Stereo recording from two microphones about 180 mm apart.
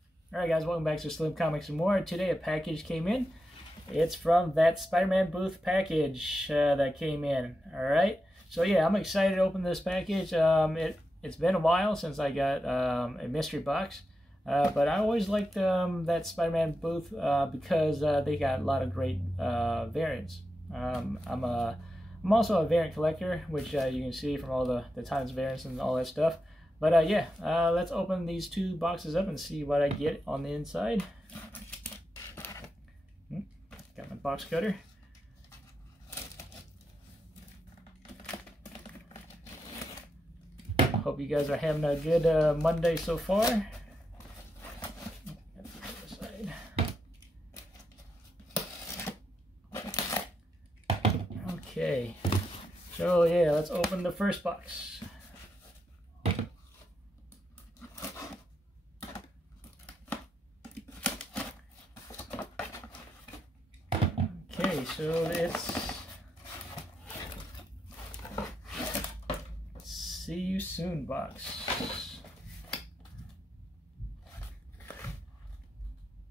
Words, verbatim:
Alright guys, welcome back to Slim Comics and More. Today a package came in. It's from that Spider-Man Booth package uh, that came in. Alright, so yeah, I'm excited to open this package. Um, it, it's been a while since I got um, a mystery box. Uh, but I always liked um, that Spider-Man Booth uh, because uh, they got a lot of great uh, variants. Um, I'm, a, I'm also a variant collector, which uh, you can see from all the, the tons of variants and all that stuff. But uh, yeah, uh, let's open these two boxes up and see what I get on the inside. Hmm. Got my box cutter. Hope you guys are having a good uh, Monday so far. Okay, so yeah, let's open the first box. Okay, so it's See You Soon box.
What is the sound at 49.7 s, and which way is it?
Crushing, 15° left (ahead or behind).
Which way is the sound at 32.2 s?
15° left (ahead or behind).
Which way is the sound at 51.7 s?
5° left (ahead or behind).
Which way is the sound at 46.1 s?
Centre (ahead or behind).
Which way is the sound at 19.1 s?
Centre (ahead or behind).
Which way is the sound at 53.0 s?
5° left (ahead or behind).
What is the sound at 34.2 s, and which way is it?
Speech, centre (ahead or behind).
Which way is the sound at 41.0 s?
Centre (ahead or behind).